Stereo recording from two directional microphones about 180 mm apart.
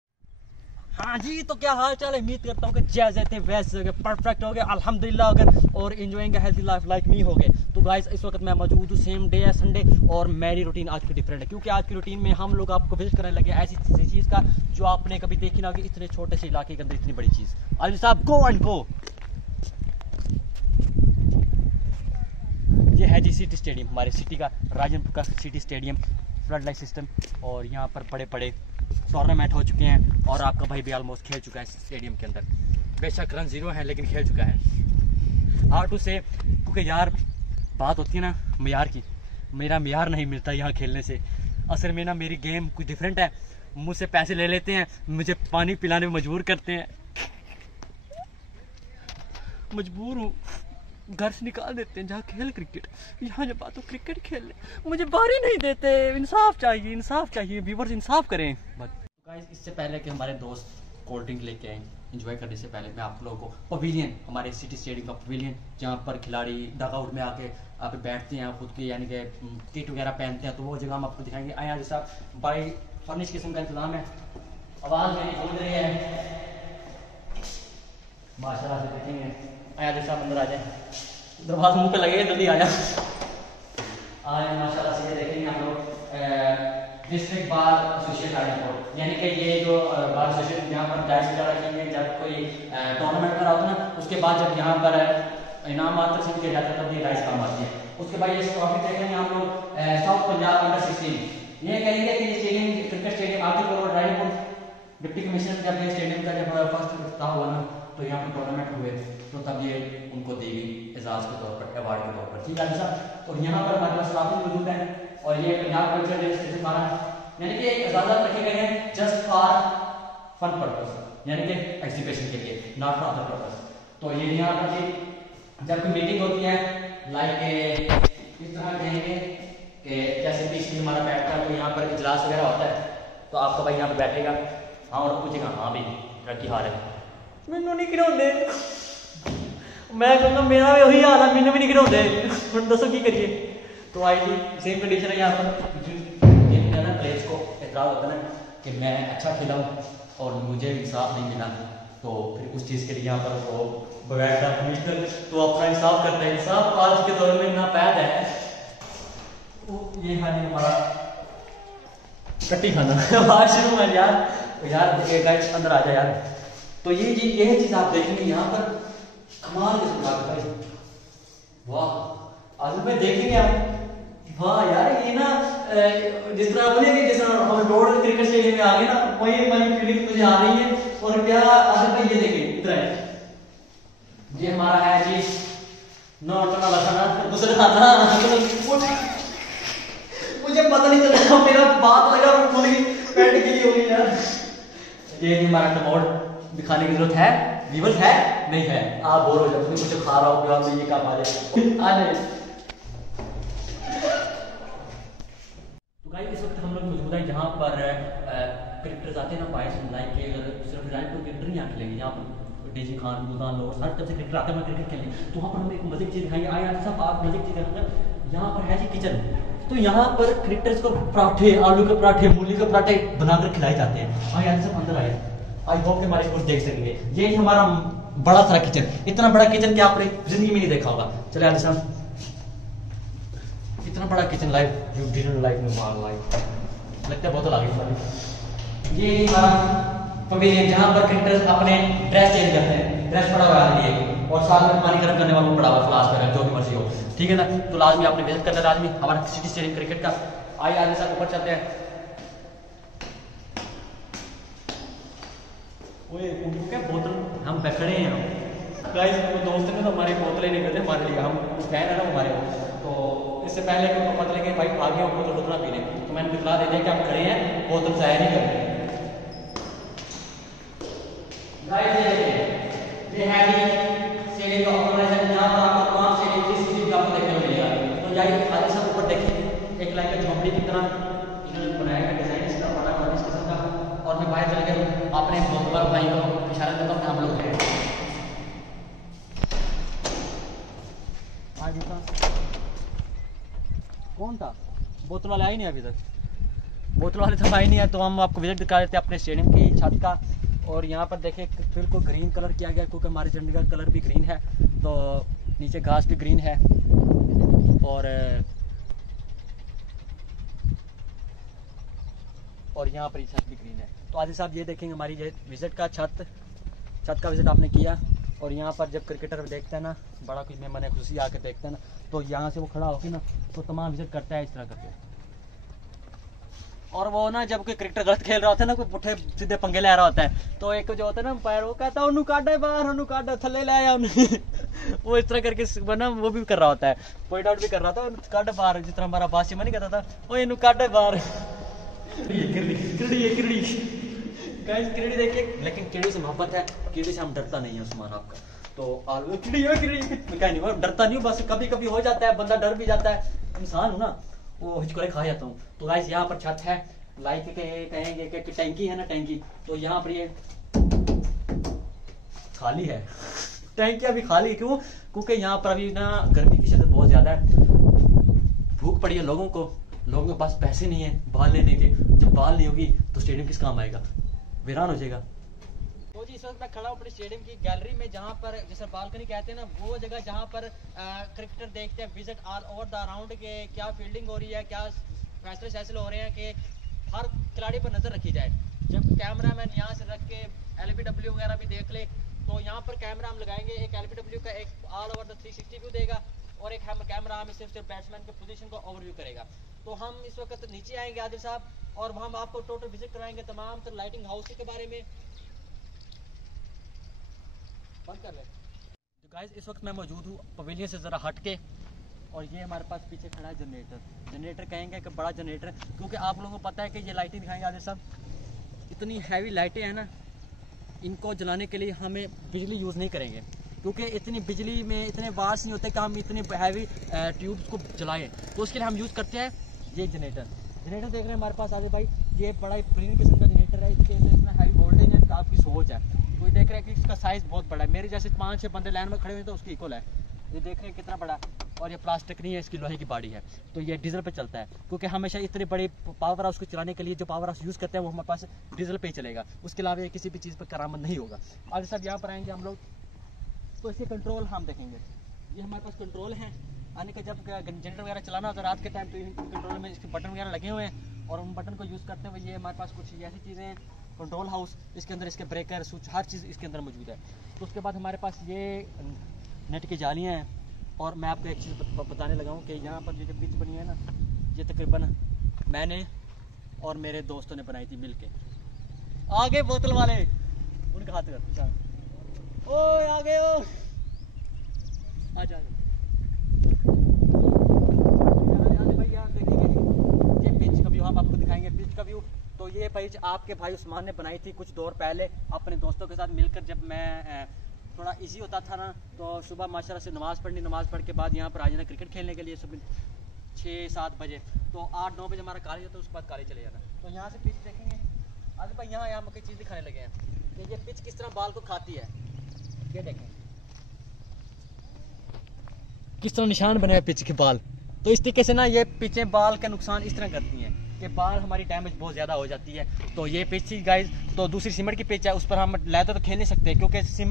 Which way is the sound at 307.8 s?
50° left (ahead or behind).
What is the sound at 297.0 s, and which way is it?
Speech, 5° right (ahead or behind).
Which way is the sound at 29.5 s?
10° left (ahead or behind).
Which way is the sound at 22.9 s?
45° right (ahead or behind).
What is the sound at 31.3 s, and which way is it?
A man's voice, 10° right (ahead or behind).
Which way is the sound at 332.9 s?
15° left (ahead or behind).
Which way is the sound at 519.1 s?
15° right (ahead or behind).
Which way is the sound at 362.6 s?
10° right (ahead or behind).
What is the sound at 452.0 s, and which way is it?
Speech, 10° right (ahead or behind).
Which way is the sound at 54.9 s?
25° left (ahead or behind).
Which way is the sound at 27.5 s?
Centre (ahead or behind).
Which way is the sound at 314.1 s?
10° right (ahead or behind).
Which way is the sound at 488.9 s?
15° right (ahead or behind).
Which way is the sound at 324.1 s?
Centre (ahead or behind).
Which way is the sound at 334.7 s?
5° left (ahead or behind).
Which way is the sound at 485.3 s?
60° right (ahead or behind).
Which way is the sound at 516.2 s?
30° left (ahead or behind).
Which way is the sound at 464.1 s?
15° left (ahead or behind).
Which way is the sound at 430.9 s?
20° left (ahead or behind).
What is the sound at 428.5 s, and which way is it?
Speech, 5° right (ahead or behind).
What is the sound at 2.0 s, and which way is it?
Speech, 5° right (ahead or behind).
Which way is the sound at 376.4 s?
5° right (ahead or behind).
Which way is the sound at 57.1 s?
10° right (ahead or behind).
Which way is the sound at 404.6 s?
50° right (ahead or behind).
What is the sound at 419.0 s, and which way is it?
Speech, 70° right (ahead or behind).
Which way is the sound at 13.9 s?
15° right (ahead or behind).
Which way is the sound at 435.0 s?
20° left (ahead or behind).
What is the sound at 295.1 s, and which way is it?
Speech, 30° right (ahead or behind).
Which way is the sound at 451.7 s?
10° left (ahead or behind).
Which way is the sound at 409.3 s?
10° right (ahead or behind).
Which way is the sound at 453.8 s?
15° right (ahead or behind).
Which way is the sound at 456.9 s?
25° right (ahead or behind).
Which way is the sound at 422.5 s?
25° right (ahead or behind).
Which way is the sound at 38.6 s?
10° left (ahead or behind).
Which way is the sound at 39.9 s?
5° left (ahead or behind).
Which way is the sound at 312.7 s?
15° left (ahead or behind).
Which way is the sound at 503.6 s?
5° right (ahead or behind).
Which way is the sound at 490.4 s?
10° right (ahead or behind).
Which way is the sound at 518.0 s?
30° left (ahead or behind).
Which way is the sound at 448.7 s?
Centre (ahead or behind).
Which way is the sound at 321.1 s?
20° left (ahead or behind).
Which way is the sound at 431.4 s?
35° left (ahead or behind).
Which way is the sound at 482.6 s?
45° right (ahead or behind).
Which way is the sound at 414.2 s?
5° right (ahead or behind).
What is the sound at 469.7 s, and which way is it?
A man's voice, 10° right (ahead or behind).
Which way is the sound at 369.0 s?
5° right (ahead or behind).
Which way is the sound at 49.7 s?
10° right (ahead or behind).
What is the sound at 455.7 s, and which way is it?
A man's voice, 35° right (ahead or behind).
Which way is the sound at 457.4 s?
10° right (ahead or behind).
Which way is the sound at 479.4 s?
5° right (ahead or behind).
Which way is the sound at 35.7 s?
10° right (ahead or behind).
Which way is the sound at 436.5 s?
Centre (ahead or behind).